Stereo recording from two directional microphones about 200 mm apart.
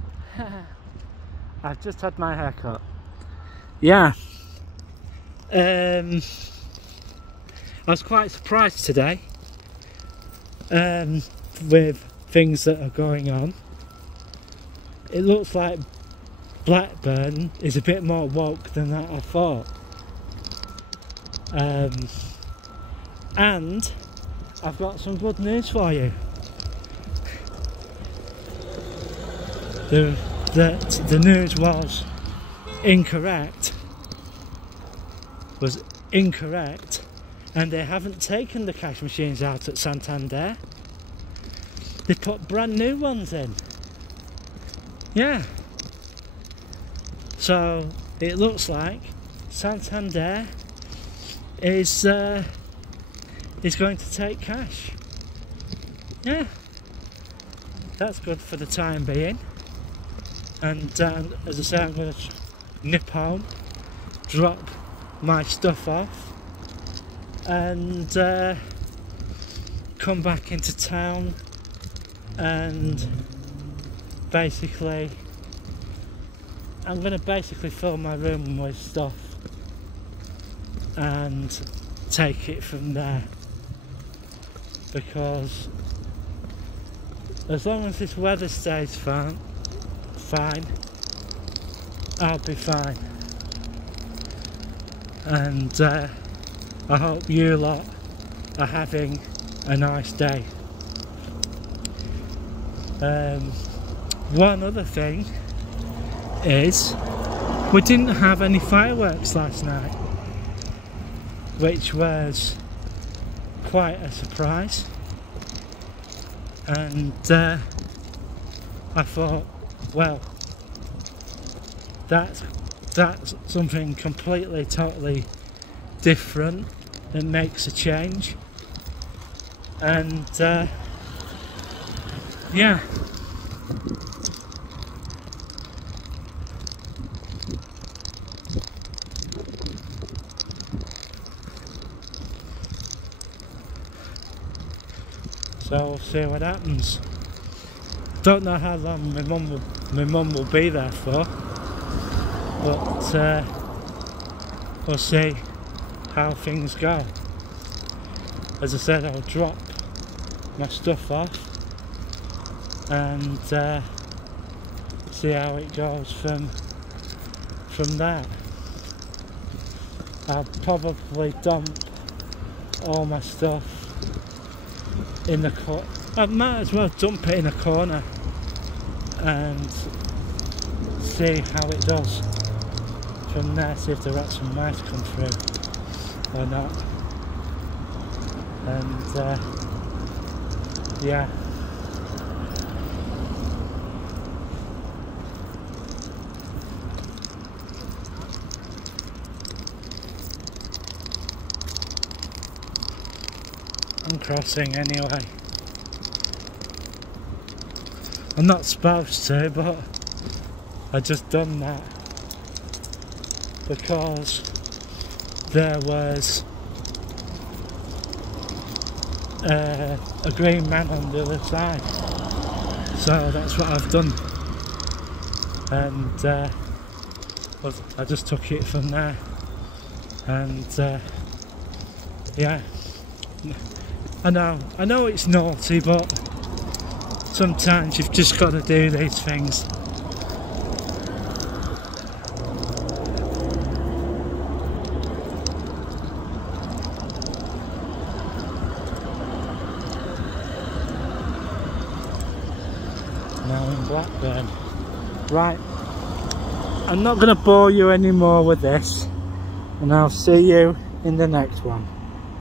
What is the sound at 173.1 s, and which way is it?
Speech, 35° left (ahead or behind).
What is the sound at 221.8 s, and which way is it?
Speech, 50° right (ahead or behind).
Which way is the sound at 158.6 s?
40° left (ahead or behind).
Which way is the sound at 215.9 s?
40° left (ahead or behind).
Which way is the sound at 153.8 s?
55° right (ahead or behind).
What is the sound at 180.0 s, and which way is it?
Purr, 55° right (ahead or behind).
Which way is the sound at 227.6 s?
45° left (ahead or behind).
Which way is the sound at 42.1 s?
40° left (ahead or behind).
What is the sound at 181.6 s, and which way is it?
Speech, 55° right (ahead or behind).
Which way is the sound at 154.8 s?
40° left (ahead or behind).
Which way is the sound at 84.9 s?
35° left (ahead or behind).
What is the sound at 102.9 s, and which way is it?
Speech, 40° left (ahead or behind).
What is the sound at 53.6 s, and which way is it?
Speech, 45° left (ahead or behind).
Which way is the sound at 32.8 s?
40° left (ahead or behind).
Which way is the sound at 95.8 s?
50° left (ahead or behind).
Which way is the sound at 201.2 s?
55° right (ahead or behind).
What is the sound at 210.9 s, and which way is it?
Speech, 40° left (ahead or behind).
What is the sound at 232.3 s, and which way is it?
Speech, 35° left (ahead or behind).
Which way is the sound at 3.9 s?
20° left (ahead or behind).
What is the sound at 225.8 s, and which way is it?
Speech, 35° left (ahead or behind).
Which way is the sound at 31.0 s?
40° left (ahead or behind).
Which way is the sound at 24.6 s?
25° left (ahead or behind).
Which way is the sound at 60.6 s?
45° left (ahead or behind).